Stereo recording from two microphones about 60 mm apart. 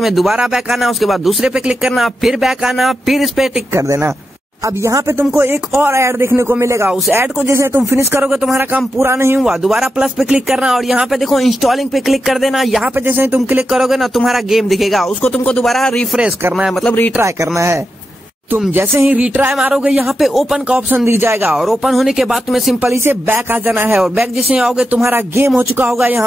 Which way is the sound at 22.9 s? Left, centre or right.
Right.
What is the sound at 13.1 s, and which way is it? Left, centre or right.
Speech, right.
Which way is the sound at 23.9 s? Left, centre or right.
Centre.